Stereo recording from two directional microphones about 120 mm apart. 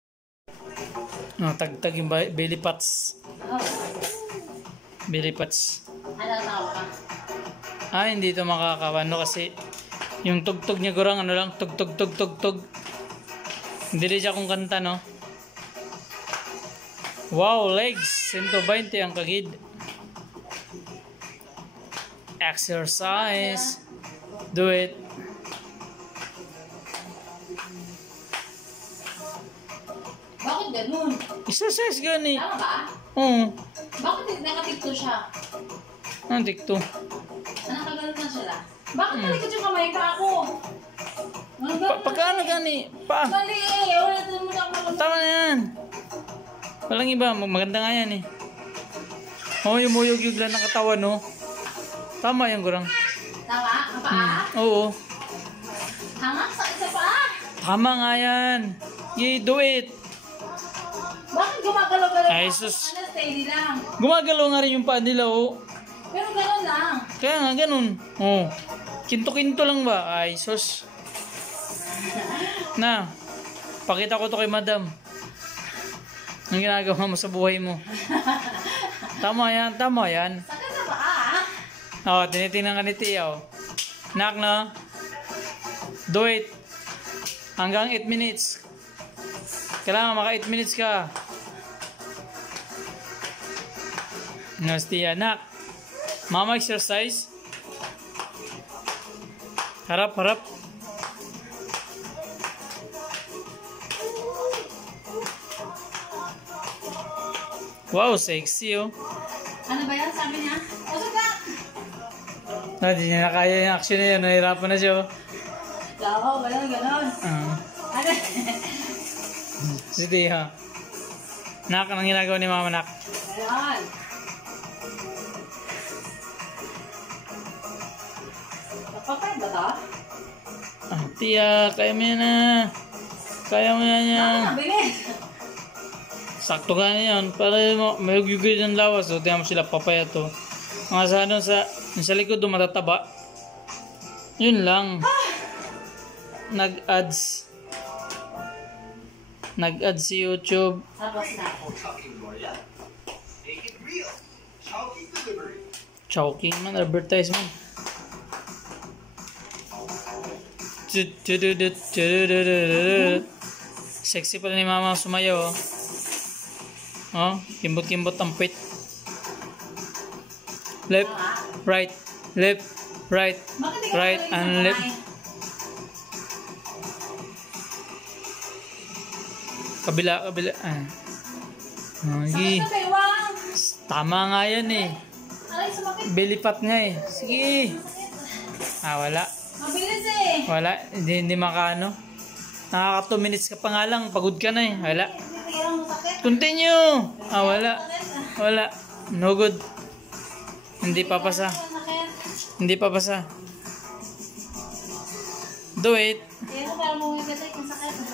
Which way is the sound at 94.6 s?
15° right (ahead or behind).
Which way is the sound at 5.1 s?
10° right (ahead or behind).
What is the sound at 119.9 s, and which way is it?
Speech, 35° left (ahead or behind).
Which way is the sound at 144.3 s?
50° left (ahead or behind).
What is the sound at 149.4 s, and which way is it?
Speech, 35° left (ahead or behind).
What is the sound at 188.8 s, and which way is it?
Speech, 10° right (ahead or behind).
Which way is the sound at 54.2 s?
20° right (ahead or behind).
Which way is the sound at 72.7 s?
20° right (ahead or behind).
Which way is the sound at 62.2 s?
10° right (ahead or behind).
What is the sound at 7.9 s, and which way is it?
Speech, 20° right (ahead or behind).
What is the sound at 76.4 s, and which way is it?
Speech, 25° right (ahead or behind).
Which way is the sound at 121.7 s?
10° left (ahead or behind).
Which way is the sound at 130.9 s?
45° left (ahead or behind).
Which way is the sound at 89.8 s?
25° right (ahead or behind).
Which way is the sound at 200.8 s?
10° right (ahead or behind).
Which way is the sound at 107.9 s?
5° right (ahead or behind).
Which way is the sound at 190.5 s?
15° right (ahead or behind).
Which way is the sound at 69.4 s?
30° right (ahead or behind).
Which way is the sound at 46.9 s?
20° right (ahead or behind).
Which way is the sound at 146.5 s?
35° left (ahead or behind).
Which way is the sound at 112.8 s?
25° left (ahead or behind).